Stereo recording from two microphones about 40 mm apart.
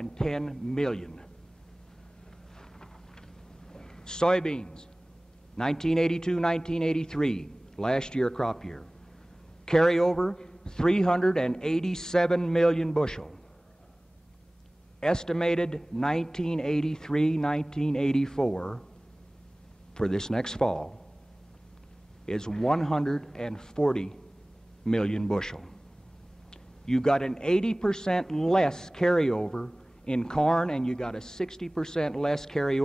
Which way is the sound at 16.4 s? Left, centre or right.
Centre.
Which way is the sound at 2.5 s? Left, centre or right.
Centre.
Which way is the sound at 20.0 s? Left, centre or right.
Centre.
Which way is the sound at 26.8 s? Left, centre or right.
Centre.